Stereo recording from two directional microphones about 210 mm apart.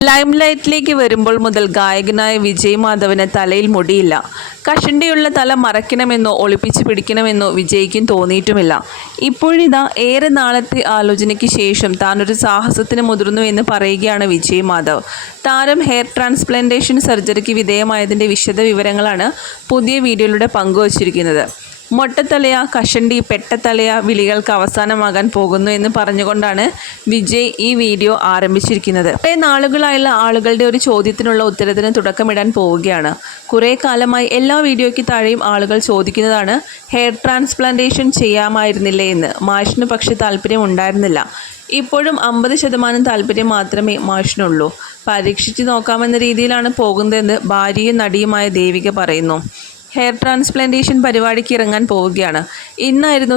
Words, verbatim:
ലൈംലൈറ്റിലേക്ക് വരുമ്പോൾ മുതൽ ഗായകനായ വിജയ് മാധവന് തലയിൽ മുടിയില്ല. കഷണ്ടിയുള്ള തല മറയ്ക്കണമെന്നോ ഒളിപ്പിച്ച് പിടിക്കണമെന്നോ വിജയ്ക്കും തോന്നിയിട്ടുമില്ല. ഇപ്പോഴിതാ ഏറെ നാളത്തെ ആലോചനയ്ക്ക് ശേഷം താനൊരു സാഹസത്തിന് മുതിർന്നു എന്ന് പറയുകയാണ് വിജയ് മാധവ്. താരം ഹെയർ ട്രാൻസ്പ്ലാന്റേഷൻ സർജറിക്ക് വിധേയമായതിൻ്റെ വിശദ വിവരങ്ങളാണ് പുതിയ വീഡിയോയിലൂടെ പങ്കുവച്ചിരിക്കുന്നത്. മൊട്ടത്തലയ, കഷണ്ടി, പെട്ടത്തലയ വിളികൾക്ക് അവസാനമാകാൻ പോകുന്നു എന്ന് പറഞ്ഞുകൊണ്ടാണ് വിജയ് ഈ വീഡിയോ ആരംഭിച്ചിരിക്കുന്നത്. കുറേ നാളുകളായുള്ള ആളുകളുടെ ഒരു ചോദ്യത്തിനുള്ള ഉത്തരത്തിന് തുടക്കമിടാൻ പോവുകയാണ്. കുറേ കാലമായി എല്ലാ വീഡിയോയ്ക്ക് താഴെയും ആളുകൾ ചോദിക്കുന്നതാണ് ഹെയർ ട്രാൻസ്പ്ലാന്റേഷൻ ചെയ്യാമായിരുന്നില്ലേ എന്ന്. മാഷിന് പക്ഷേ താല്പര്യം ഉണ്ടായിരുന്നില്ല. ഇപ്പോഴും അമ്പത് ശതമാനം താല്പര്യം മാത്രമേ മാഷിനുള്ളൂ. പരീക്ഷിച്ച് നോക്കാമെന്ന രീതിയിലാണ് പോകുന്നതെന്ന് ഭാര്യയും നടിയുമായ ദേവിക പറയുന്നു. ഹെയർ ട്രാൻസ്പ്ലാന്റേഷൻ പരിപാടിക്ക് ഇറങ്ങാൻ പോവുകയാണ്. ഇന്നായിരുന്നു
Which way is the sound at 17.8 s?
45° left (ahead or behind).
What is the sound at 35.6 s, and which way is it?
Speech, 40° left (ahead or behind).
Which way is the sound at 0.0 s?
50° left (ahead or behind).